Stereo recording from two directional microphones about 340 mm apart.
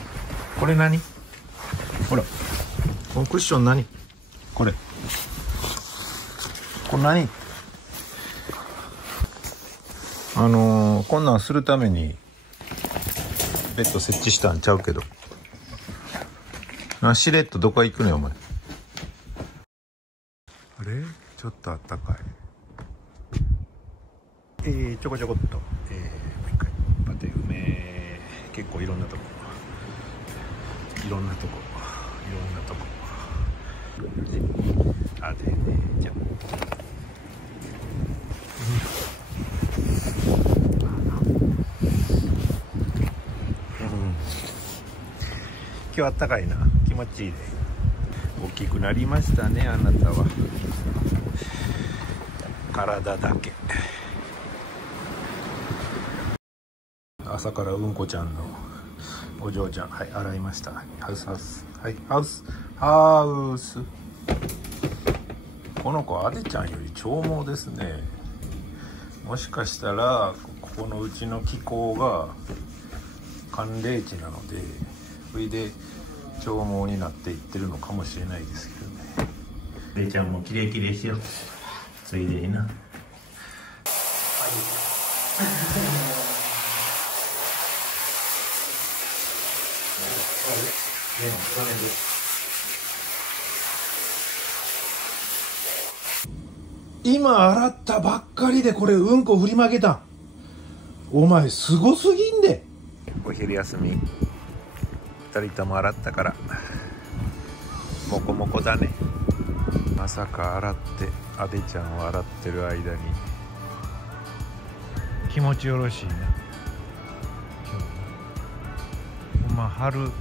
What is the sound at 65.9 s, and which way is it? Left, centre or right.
Speech, centre.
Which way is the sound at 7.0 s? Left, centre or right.
Centre.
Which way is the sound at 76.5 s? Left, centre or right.
Centre.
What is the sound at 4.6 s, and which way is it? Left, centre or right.
Speech, centre.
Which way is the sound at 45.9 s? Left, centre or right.
Centre.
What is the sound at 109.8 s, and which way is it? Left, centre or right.
Speech, centre.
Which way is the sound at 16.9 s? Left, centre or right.
Centre.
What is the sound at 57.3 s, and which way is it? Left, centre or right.
Speech, centre.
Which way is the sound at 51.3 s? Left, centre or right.
Centre.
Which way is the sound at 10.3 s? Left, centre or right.
Centre.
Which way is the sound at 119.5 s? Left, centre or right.
Centre.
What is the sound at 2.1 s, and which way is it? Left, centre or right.
Speech, centre.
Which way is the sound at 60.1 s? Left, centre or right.
Centre.